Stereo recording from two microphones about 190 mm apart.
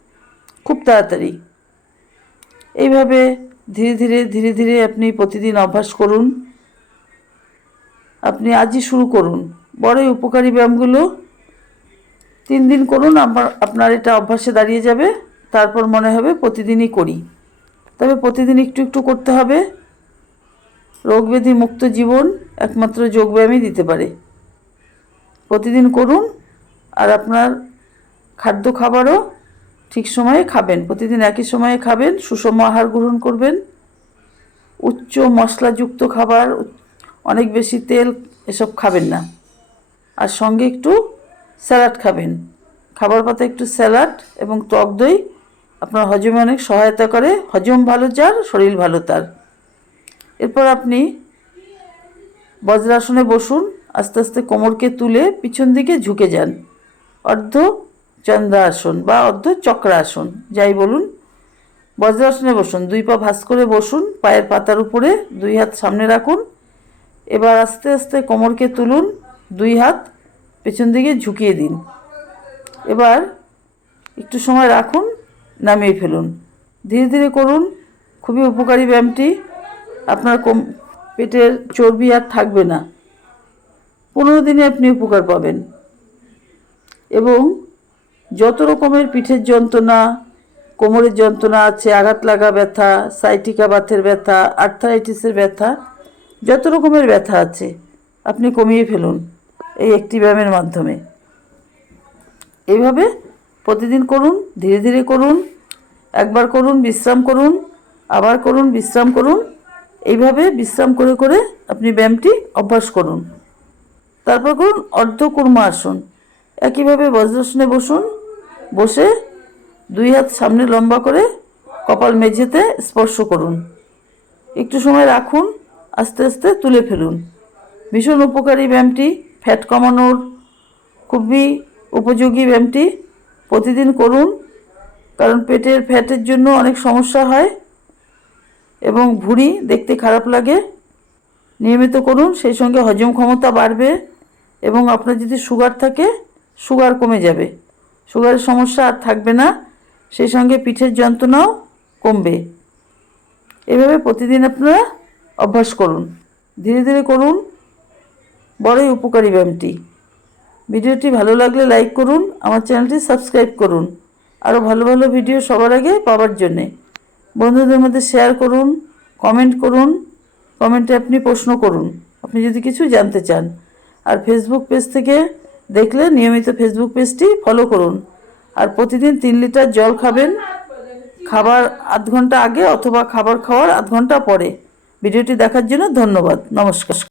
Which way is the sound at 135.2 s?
15° left (ahead or behind).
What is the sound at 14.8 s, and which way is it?
A man's voice, 60° left (ahead or behind).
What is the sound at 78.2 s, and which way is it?
A man's voice, 65° left (ahead or behind).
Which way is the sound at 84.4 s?
5° left (ahead or behind).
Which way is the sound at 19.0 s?
70° left (ahead or behind).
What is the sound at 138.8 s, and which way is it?
Speech, 15° left (ahead or behind).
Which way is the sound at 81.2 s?
5° left (ahead or behind).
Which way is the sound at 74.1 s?
10° left (ahead or behind).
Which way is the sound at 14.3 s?
5° left (ahead or behind).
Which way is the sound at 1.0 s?
5° left (ahead or behind).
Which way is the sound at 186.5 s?
10° left (ahead or behind).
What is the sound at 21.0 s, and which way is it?
Speech, 70° left (ahead or behind).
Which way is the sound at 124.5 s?
10° left (ahead or behind).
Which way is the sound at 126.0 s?
10° left (ahead or behind).